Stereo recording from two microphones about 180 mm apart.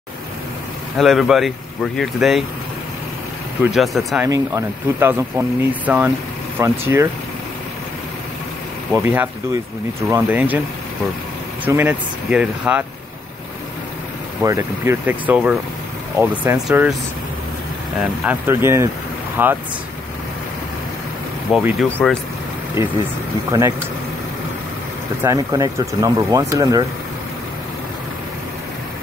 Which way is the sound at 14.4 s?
20° right (ahead or behind).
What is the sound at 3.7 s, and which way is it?
Speech, centre (ahead or behind).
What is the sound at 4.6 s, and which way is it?
Speech, 15° right (ahead or behind).